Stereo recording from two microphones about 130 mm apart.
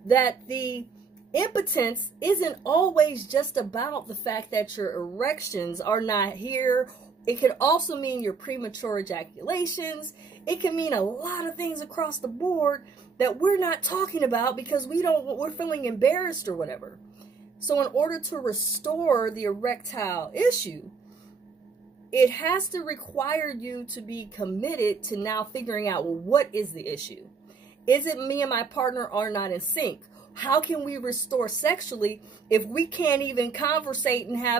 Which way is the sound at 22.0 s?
25° left (ahead or behind).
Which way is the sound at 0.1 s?
30° left (ahead or behind).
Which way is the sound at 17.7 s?
35° left (ahead or behind).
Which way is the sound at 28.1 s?
30° left (ahead or behind).